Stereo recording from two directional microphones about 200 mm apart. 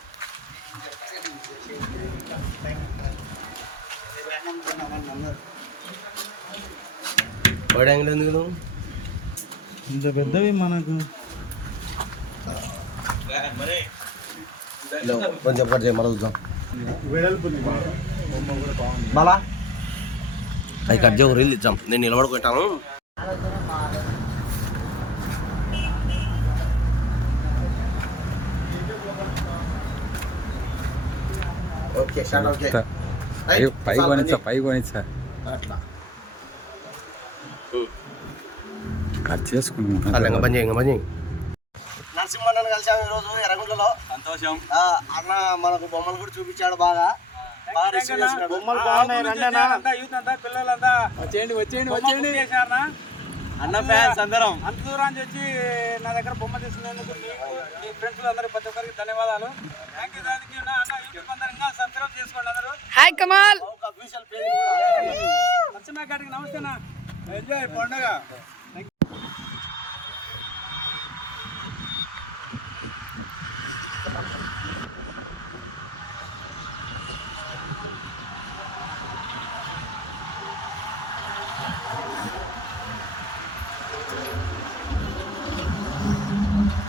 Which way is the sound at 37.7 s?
10° left (ahead or behind).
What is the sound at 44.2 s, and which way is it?
Speech, 25° left (ahead or behind).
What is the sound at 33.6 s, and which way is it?
Speech, 10° left (ahead or behind).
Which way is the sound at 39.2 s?
10° left (ahead or behind).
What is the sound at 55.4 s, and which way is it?
Music, 20° left (ahead or behind).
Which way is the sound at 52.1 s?
20° left (ahead or behind).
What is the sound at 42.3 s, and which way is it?
Speech, 15° left (ahead or behind).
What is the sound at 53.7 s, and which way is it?
Speech, 5° left (ahead or behind).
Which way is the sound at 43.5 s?
15° left (ahead or behind).